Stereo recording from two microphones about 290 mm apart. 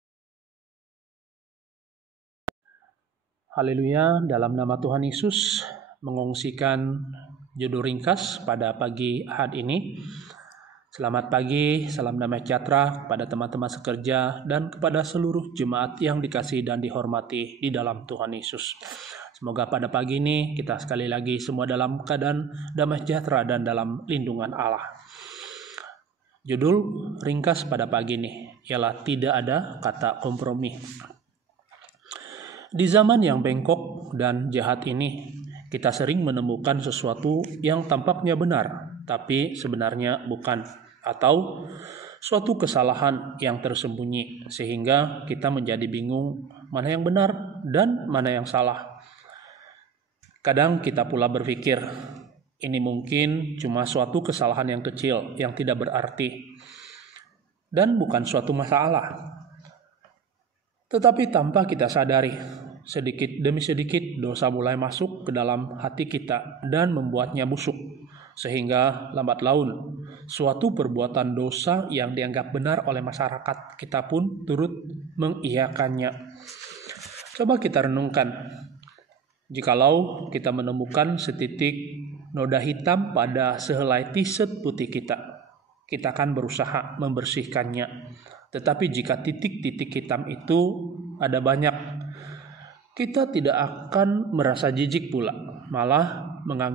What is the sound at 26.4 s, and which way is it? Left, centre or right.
Speech, centre.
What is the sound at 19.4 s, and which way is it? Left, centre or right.
Speech, centre.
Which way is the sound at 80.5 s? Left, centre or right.
Centre.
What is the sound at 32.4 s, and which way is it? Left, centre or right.
Speech, centre.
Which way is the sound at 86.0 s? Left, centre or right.
Centre.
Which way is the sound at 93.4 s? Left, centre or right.
Centre.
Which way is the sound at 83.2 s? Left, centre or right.
Centre.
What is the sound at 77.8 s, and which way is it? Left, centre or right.
Speech, centre.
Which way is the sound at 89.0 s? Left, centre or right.
Centre.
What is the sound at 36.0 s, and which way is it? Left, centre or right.
Speech, centre.